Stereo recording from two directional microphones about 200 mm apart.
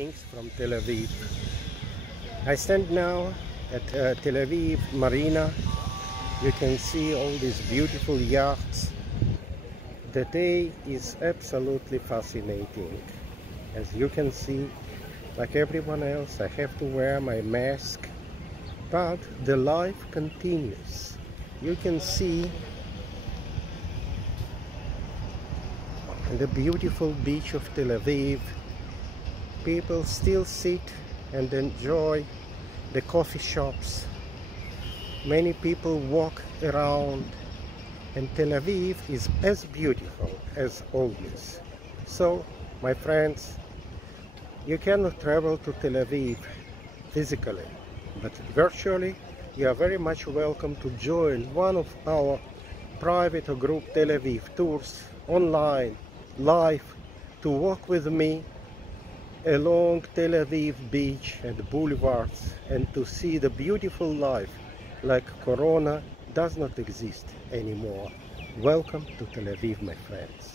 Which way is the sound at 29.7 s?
15° right (ahead or behind).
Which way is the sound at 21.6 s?
15° right (ahead or behind).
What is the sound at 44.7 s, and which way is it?
Speech, 15° right (ahead or behind).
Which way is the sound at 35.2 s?
15° right (ahead or behind).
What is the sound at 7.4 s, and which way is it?
Speech, 10° right (ahead or behind).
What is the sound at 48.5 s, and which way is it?
Speech, 15° right (ahead or behind).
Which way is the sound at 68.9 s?
15° right (ahead or behind).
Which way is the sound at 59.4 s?
15° right (ahead or behind).